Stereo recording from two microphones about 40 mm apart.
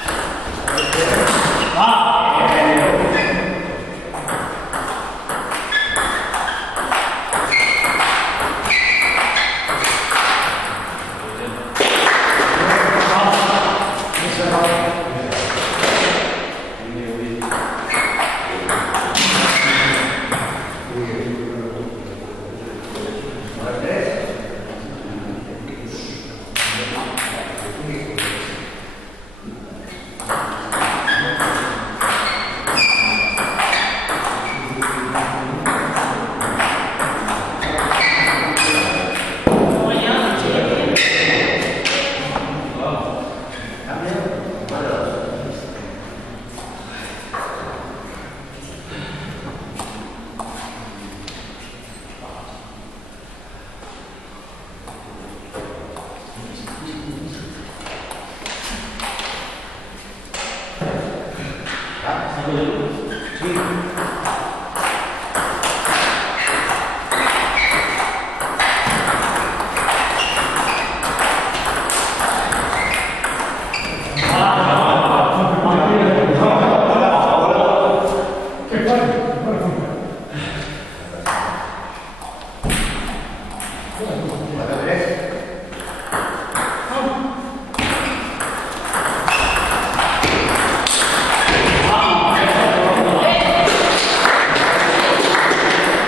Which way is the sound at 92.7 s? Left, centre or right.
Centre.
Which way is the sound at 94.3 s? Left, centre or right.
Left.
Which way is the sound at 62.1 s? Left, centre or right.
Centre.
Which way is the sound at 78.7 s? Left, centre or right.
Centre.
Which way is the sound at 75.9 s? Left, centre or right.
Centre.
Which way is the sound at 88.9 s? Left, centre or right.
Centre.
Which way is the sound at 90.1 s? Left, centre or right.
Centre.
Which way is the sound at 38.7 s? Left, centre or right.
Centre.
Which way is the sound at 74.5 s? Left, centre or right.
Centre.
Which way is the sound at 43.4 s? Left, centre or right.
Centre.